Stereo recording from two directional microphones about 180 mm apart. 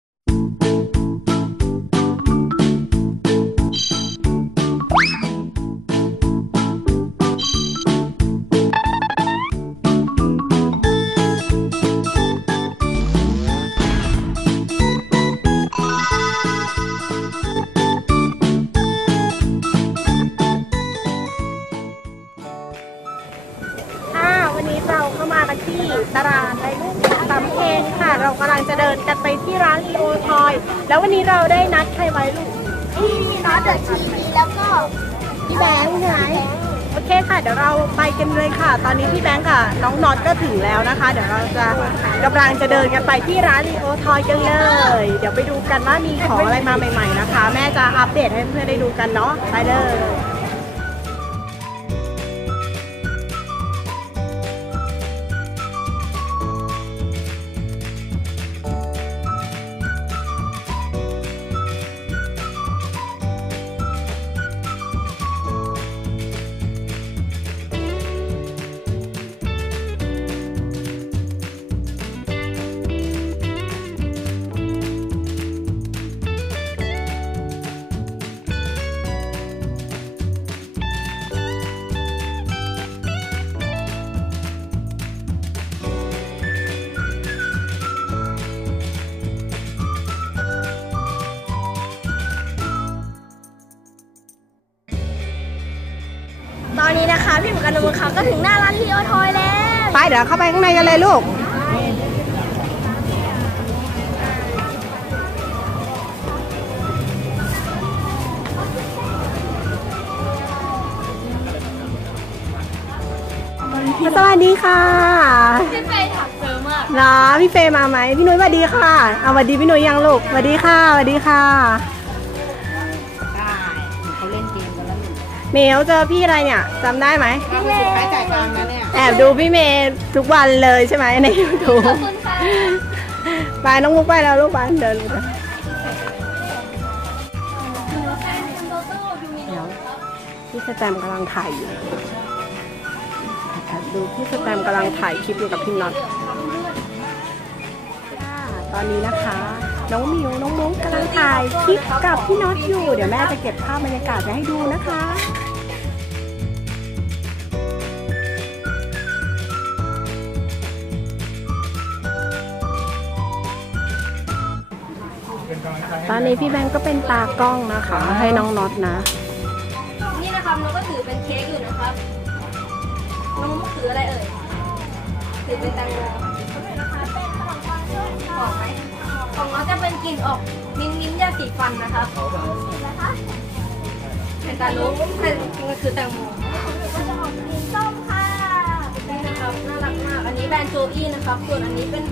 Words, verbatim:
ตลาดในรูปสำเพ็งค่ะเรากำลังจะเดินกันไปที่ร้านลีโอทอยแล้ววันนี้เราได้นัดใครไว้ลูกพี่นัดเดอะทีวีแล้วก็พี่แบงค์ใช่ไหมโอเคค่ะเดี๋ยวเราไปกันเลยค่ะตอนนี้พี่แบงค์กับน้องน็อตก็ถึงแล้วนะคะเดี๋ยวเราจะกำลังจะเดินกันไปที่ร้านลีโอทอยกันเลยเดี๋ยวไปดูกันว่ามีของอะไรมาใหม่ๆนะคะแม่จะอัปเดตให้เพื่อนได้ดูกันเนาะไปเลยตอนนี้นะคะพี่หมูกันมือเขาก็ถึงหน้าร้านลีโอทอยแล้วไปเดี๋ยวเข้าไปข้างในกันเลยลูกสวัสดีค่ะพี่เฟย์ถักเจอมากนะพี่เฟย์มาไหมพี่นุ้ยสวัสดีค่ะเอาสวัสดีพี่นุ้ยยังลูกสวัสดีค่ะสวัสดีค่ะเมลเจอพี่อะไรเนี่ยจำได้ไหมพี่เมย์จ่ายตังค์นะเนี่ยแอบดูพี่เมย์ทุกวันเลยใช่ไหมในยูทูบไปน้องมุกไปแล้วลูกไปเดินเลยเดี๋ยวพี่สแตมกำลังถ่ายอยู่ดูพี่สแตมกำลังถ่ายคลิปอยู่กับพี่น็อตตอนนี้นะคะน้องมิวน้องมุกกำลังถ่ายคลิปกับพี่น็อตอยู่เดี๋ยวแม่จะเก็บภาพบรรยากาศไปให้ดูนะคะตอนนี้พี่แบงก์ก็เป็นตากล้องนะคะให้น้องน็อตนะนี่นะครับน้องก็ถือเป็นเค้กอยู่นะครับน้องมุกถืออะไรเอ่ยถือเป็นแตงโมนะคะเป็นขนมปังช่วยออกไหมของน้องจะเป็นกลิ่นออกมิ้นมิ้นยาสีฟันนะครับเป็นตาลุกเป็นจริงก็คือแตงโมก็จะออกกลิ่นส้มค่ะเป็นนะครับน่ารักมากอันนี้แบรนด์โจอี้นะครับส่วนอันนี้เป็น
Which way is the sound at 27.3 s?
10° right (ahead or behind).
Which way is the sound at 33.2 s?
15° left (ahead or behind).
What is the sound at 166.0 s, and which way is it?
Speech, 10° right (ahead or behind).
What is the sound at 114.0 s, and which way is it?
Speech, 10° left (ahead or behind).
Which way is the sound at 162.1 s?
Centre (ahead or behind).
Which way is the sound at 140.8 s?
15° left (ahead or behind).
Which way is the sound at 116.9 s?
5° left (ahead or behind).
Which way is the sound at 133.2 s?
Centre (ahead or behind).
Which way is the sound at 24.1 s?
5° right (ahead or behind).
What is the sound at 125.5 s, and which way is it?
A woman's voice, 5° left (ahead or behind).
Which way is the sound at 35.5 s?
20° right (ahead or behind).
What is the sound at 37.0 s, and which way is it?
Speech, 5° right (ahead or behind).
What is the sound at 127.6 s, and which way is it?
Speech, 10° right (ahead or behind).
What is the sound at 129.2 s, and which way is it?
A woman's voice, centre (ahead or behind).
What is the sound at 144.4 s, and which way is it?
A woman's voice, centre (ahead or behind).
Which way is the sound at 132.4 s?
5° left (ahead or behind).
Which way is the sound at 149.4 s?
Centre (ahead or behind).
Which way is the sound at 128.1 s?
35° left (ahead or behind).